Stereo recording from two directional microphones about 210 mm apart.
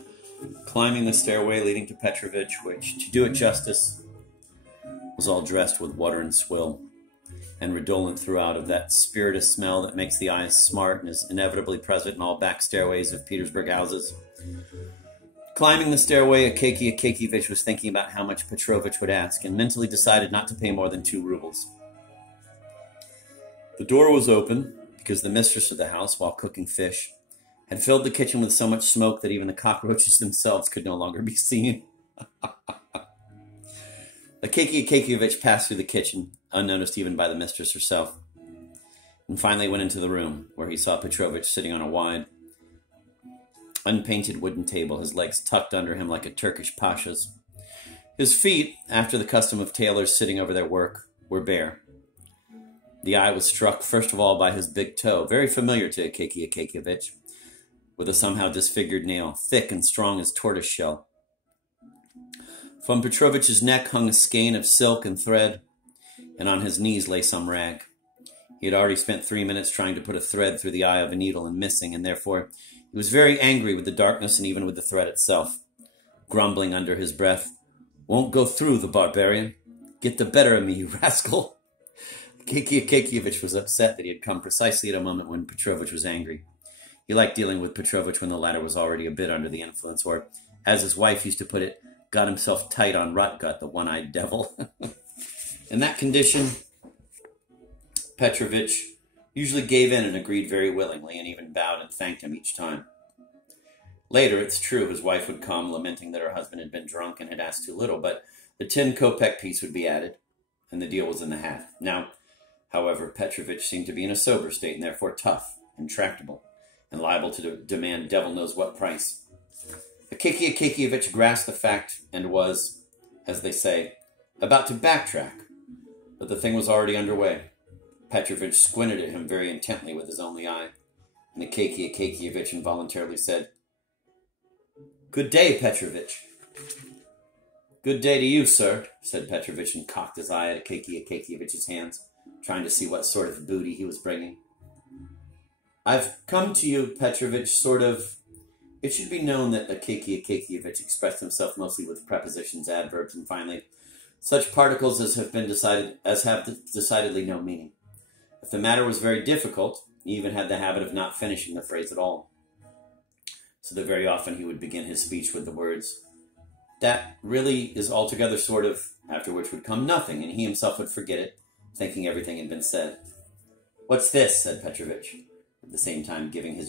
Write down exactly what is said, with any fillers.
climbing the stairway leading to Petrovich, which, to do it justice, was all dressed with water and swill, and redolent throughout of that spirituous smell that makes the eyes smart and is inevitably present in all back stairways of Petersburg houses. Climbing the stairway, Akaky Akakiyevich was thinking about how much Petrovich would ask, and mentally decided not to pay more than two rubles. The door was open, because the mistress of the house, while cooking fish, had filled the kitchen with so much smoke that even the cockroaches themselves could no longer be seen. Akaky Akakiyevich passed through the kitchen, unnoticed even by the mistress herself, and finally went into the room, where he saw Petrovich sitting on a wide, unpainted wooden table, his legs tucked under him like a Turkish pasha's. His feet, after the custom of tailors sitting over their work, were bare. The eye was struck first of all by his big toe, very familiar to Akaky Akakiyevich, with a somehow disfigured nail, thick and strong as tortoise shell. From Petrovich's neck hung a skein of silk and thread, and on his knees lay some rag. He had already spent three minutes trying to put a thread through the eye of a needle and missing, and therefore he was very angry with the darkness and even with the thread itself, grumbling under his breath, "Won't go through, the barbarian. Get the better of me, you rascal." Akaky Akakiyevich was upset that he had come precisely at a moment when Petrovich was angry. He liked dealing with Petrovich when the latter was already a bit under the influence, or, as his wife used to put it, got himself tight on Rotgut, the one-eyed devil. In that condition, Petrovich usually gave in and agreed very willingly, and even bowed and thanked him each time. Later, it's true, his wife would come, lamenting that her husband had been drunk and had asked too little, but the ten kopeck piece would be added, and the deal was in the hat. Now, however, Petrovich seemed to be in a sober state, and therefore tough and tractable, and liable to de demand devil knows what price. Akaky Akakiyevich grasped the fact and was, as they say, about to backtrack, but the thing was already underway. Petrovich squinted at him very intently with his only eye, and Akaky Akakiyevich involuntarily said, "Good day, Petrovich." "Good day to you, sir," said Petrovich, and cocked his eye at Akaky Akakiyevich's hands, trying to see what sort of booty he was bringing. "I've come to you, Petrovich, sort of..." It should be known that Akaky Akakiyevich expressed himself mostly with prepositions, adverbs, and finally, such particles as have been decided as have decidedly no meaning. If the matter was very difficult, he even had the habit of not finishing the phrase at all, so that very often he would begin his speech with the words, "That really is altogether sort of," after which would come nothing, and he himself would forget it, thinking everything had been said. "What's this?" said Petrovich, at the same time giving his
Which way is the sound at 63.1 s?
50° left (ahead or behind).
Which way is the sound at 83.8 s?
35° left (ahead or behind).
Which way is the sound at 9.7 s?
55° left (ahead or behind).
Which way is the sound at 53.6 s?
50° left (ahead or behind).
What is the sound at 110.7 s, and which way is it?
Speech, 50° left (ahead or behind).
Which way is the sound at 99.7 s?
50° left (ahead or behind).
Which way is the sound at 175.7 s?
50° left (ahead or behind).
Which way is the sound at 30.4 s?
50° left (ahead or behind).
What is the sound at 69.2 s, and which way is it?
Speech, 50° left (ahead or behind).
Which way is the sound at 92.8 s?
45° left (ahead or behind).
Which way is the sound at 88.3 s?
50° left (ahead or behind).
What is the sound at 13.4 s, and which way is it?
Speech, 50° left (ahead or behind).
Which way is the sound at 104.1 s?
50° left (ahead or behind).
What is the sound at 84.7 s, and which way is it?
Speech, 50° left (ahead or behind).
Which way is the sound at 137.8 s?
50° left (ahead or behind).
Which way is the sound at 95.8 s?
45° left (ahead or behind).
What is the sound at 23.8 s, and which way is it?
Speech, 35° left (ahead or behind).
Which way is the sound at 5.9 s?
50° left (ahead or behind).